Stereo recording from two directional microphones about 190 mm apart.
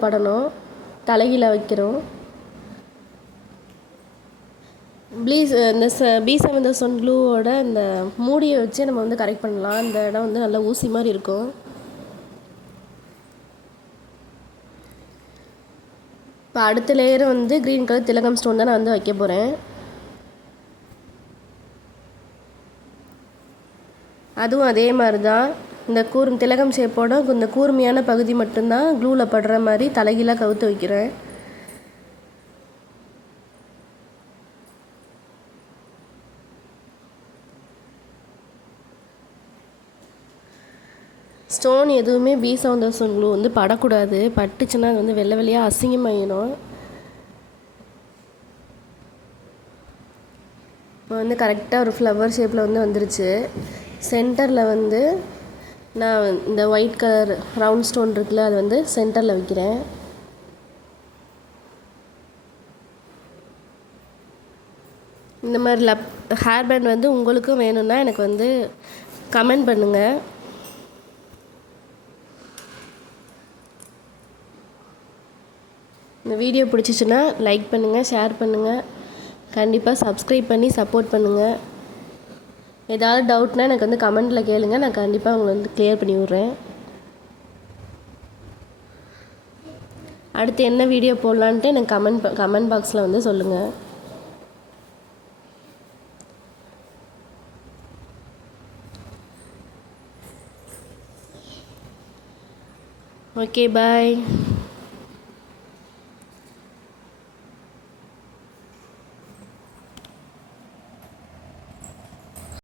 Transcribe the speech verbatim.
படணும். தலைகீழ வைக்கிறோம். ப்ளீஸ் இந்த ச பி செவன் தௌசண்ட் க்ளூவோட இந்த மூடியை வச்சு நம்ம வந்து கரெக்ட் பண்ணலாம். இந்த இடம் வந்து நல்லா ஊசி மாதிரி இருக்கும். இப்போ அடுத்த லேயர் வந்து க்ரீன் கலர் திலகம் ஸ்டோன் தான் நான் வந்து வைக்க போகிறேன். அதுவும் அதே மாதிரி தான். இந்த கூர்ம் திலகம் ஷேப்போட இந்த கூர்மையான பகுதி மட்டும்தான் க்ளூவில் படுற மாதிரி தலைகீழாக கவுத்து வைக்கிறேன். ஸ்டோன் எதுவுமே பி செவன் தௌசண்ட் க்ளூ வந்து படக்கூடாது. பட்டுச்சுன்னா அது வந்து வெள்ளை வெள்ளையாக அசிங்கமாயிடும். இப்போ வந்து கரெக்டாக ஒரு ஃப்ளவர் ஷேப்பில் வந்து வந்துருச்சு. சென்டரில் வந்து நான் இந்த ஒயிட் கலர் ரவுண்ட் ஸ்டோன் இருக்குல்ல, அது வந்து சென்டரில் வைக்கிறேன். இந்த மாதிரி லப் ஹேர் பேண்ட் வந்து உங்களுக்கும் வேணும்னா எனக்கு வந்து கமெண்ட் பண்ணுங்கள். இந்த வீடியோ பிடிச்சிச்சுன்னா லைக் பண்ணுங்கள், ஷேர் பண்ணுங்கள், கண்டிப்பாக சப்ஸ்கிரைப் பண்ணி சப்போர்ட் பண்ணுங்கள். ஏதாவது டவுட்னால் எனக்கு வந்து கமெண்ட்டில் கேளுங்க, நான் கண்டிப்பாக உங்களை வந்து கிளியர் பண்ணி விட்றேன். அடுத்து என்ன வீடியோ போடலான்ட்டு எனக்கு கமெண்ட் கமெண்ட் பாக்ஸில் வந்து சொல்லுங்கள். ஓகே, பாய்.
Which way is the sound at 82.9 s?
25° left (ahead or behind).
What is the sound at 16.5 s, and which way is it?
A woman's voice, 20° left (ahead or behind).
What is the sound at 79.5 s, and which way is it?
A woman's voice, 40° left (ahead or behind).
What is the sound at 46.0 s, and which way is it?
Speech, 25° left (ahead or behind).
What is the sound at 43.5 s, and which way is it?
A woman's voice, 55° left (ahead or behind).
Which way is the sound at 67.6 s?
45° left (ahead or behind).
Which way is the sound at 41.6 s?
15° left (ahead or behind).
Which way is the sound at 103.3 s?
40° left (ahead or behind).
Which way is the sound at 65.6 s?
40° left (ahead or behind).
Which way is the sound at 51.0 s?
15° left (ahead or behind).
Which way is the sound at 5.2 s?
25° left (ahead or behind).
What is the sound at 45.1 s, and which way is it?
A woman's voice, 60° left (ahead or behind).